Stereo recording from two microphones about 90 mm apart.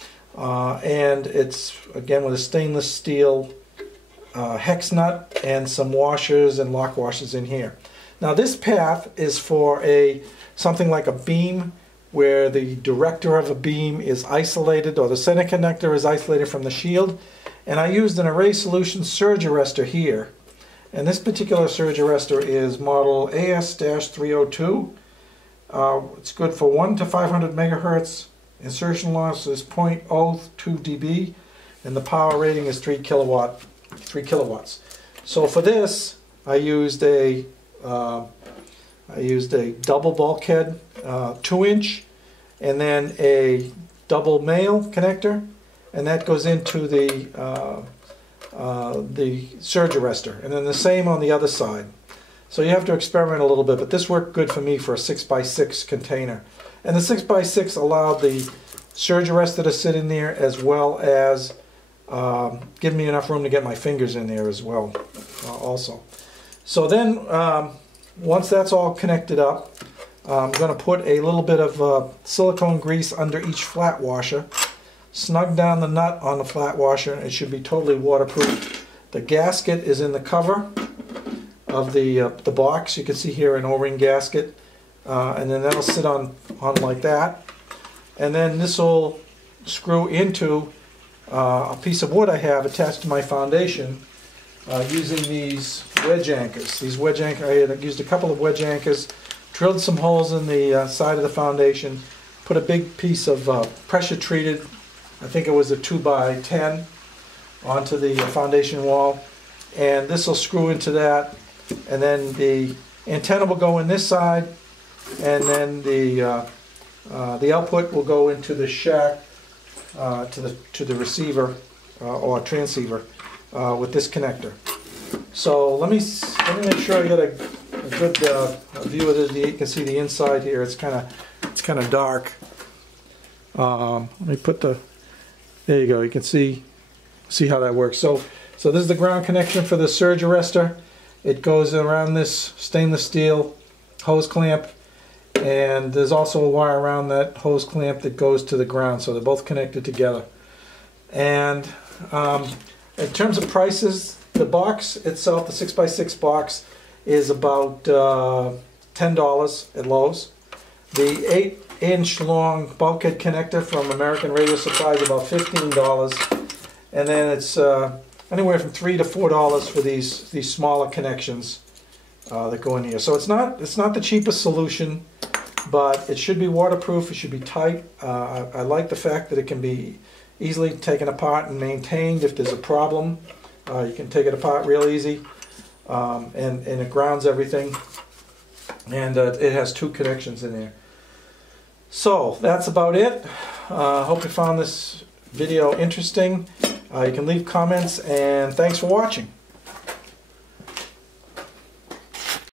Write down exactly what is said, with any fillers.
Uh, and it's, again, with a stainless steel uh, hex nut and some washers and lock washers in here. Now this path is for a something like a beam where the director of a beam is isolated, or the center connector is isolated from the shield. And I used an Array Solutions surge arrestor here. And this particular surge arrestor is model A S three oh two. Uh, it's good for one to five hundred megahertz. Insertion loss is zero point zero two D B, and the power rating is three kilowatt, three kilowatts. So for this, I used a uh, I used a double bulkhead, uh, two inch, and then a double male connector, and that goes into the uh, uh, the surge arrestor, and then the same on the other side. So you have to experiment a little bit, but this worked good for me for a six by six container. And the six by six allowed the surge arrestor to sit in there, as well as um, give me enough room to get my fingers in there as well, uh, also. So then, um, once that's all connected up, I'm going to put a little bit of uh, silicone grease under each flat washer, snug down the nut on the flat washer, and it should be totally waterproof. The gasket is in the cover of the, uh, the box. You can see here an O-ring gasket. Uh, and then that'll sit on, on like that. And then this will screw into uh, a piece of wood I have attached to my foundation uh, using these wedge anchors. These wedge anchors, I had used a couple of wedge anchors, drilled some holes in the uh, side of the foundation, put a big piece of uh, pressure treated, I think it was a two by ten, onto the foundation wall. And this will screw into that. And then the antenna will go in this side, and then the uh, uh, the output will go into the shack uh, to the to the receiver uh, or transceiver uh, with this connector. So let me let me make sure I get a, a good uh, view of this. You can see the inside here. It's kind of it's kind of dark. Um, let me put the there you go. You can see see how that works. So so this is the ground connection for the surge arrestor. It goes around this stainless steel hose clamp. And there's also a wire around that hose clamp that goes to the ground, so they're both connected together. And um, in terms of prices, the box itself, the six by six box, is about uh, ten dollars at Lowe's. The eight inch long bulkhead connector from American Radio Supply is about fifteen dollars. And then it's uh, anywhere from three to four dollars for these these smaller connections uh, that go in here. So it's not it's not the cheapest solution, but it should be waterproof, it should be tight. Uh, I, I like the fact that it can be easily taken apart and maintained if there's a problem. Uh, you can take it apart real easy, um, and, and it grounds everything. And uh, it has two connections in there. So that's about it. I uh, hope you found this video interesting. Uh, you can leave comments, and thanks for watching.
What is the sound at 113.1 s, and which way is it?
Speech, 5° right (ahead or behind).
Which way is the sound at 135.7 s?
70° right (ahead or behind).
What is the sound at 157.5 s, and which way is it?
Speech, 5° right (ahead or behind).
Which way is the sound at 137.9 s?
20° right (ahead or behind).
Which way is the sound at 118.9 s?
5° left (ahead or behind).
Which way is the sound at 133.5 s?
60° right (ahead or behind).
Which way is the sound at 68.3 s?
Centre (ahead or behind).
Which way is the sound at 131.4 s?
20° right (ahead or behind).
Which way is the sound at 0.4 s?
5° right (ahead or behind).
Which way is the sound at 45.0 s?
5° right (ahead or behind).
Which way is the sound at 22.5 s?
5° right (ahead or behind).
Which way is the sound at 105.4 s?
5° right (ahead or behind).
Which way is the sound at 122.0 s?
25° right (ahead or behind).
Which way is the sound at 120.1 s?
5° right (ahead or behind).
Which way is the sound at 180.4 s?
Centre (ahead or behind).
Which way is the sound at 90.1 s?
5° right (ahead or behind).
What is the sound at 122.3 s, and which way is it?
Speech, 10° right (ahead or behind).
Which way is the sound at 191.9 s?
Centre (ahead or behind).